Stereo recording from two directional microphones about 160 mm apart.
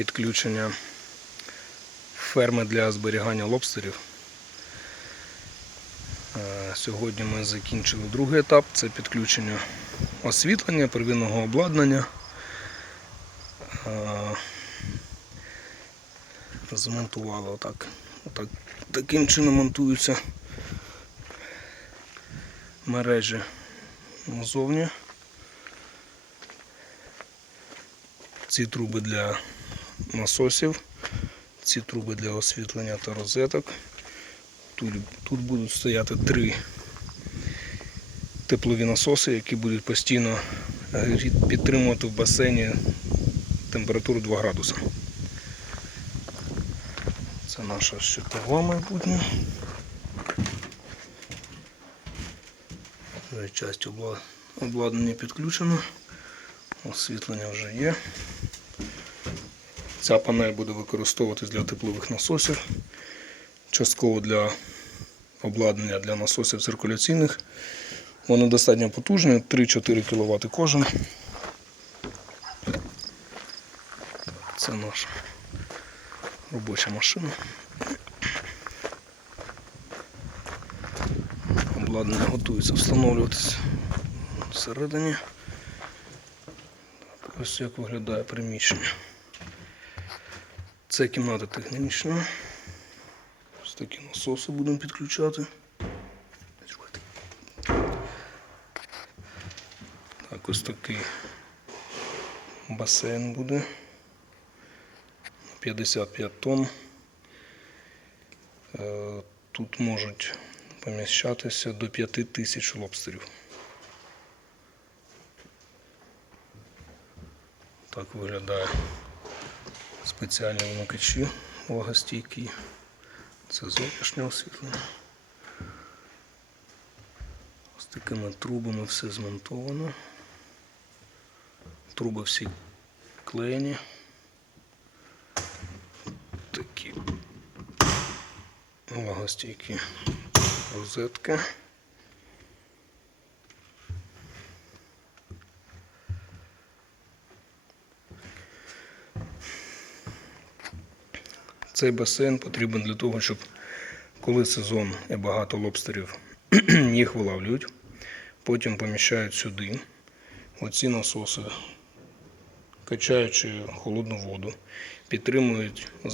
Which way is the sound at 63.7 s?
15° right (ahead or behind).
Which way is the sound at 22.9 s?
5° right (ahead or behind).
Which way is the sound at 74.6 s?
Centre (ahead or behind).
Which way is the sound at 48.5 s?
20° left (ahead or behind).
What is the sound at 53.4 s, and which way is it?
Speech, 10° right (ahead or behind).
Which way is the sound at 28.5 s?
5° right (ahead or behind).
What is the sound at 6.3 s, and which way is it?
Speech, 5° right (ahead or behind).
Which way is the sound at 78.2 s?
Centre (ahead or behind).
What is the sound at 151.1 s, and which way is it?
Speech, centre (ahead or behind).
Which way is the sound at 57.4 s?
10° right (ahead or behind).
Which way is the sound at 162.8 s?
10° right (ahead or behind).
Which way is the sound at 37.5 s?
5° right (ahead or behind).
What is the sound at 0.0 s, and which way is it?
Speech, 10° right (ahead or behind).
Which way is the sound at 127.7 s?
15° right (ahead or behind).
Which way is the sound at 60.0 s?
10° right (ahead or behind).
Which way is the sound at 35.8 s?
25° right (ahead or behind).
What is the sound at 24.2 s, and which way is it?
Speech, 5° right (ahead or behind).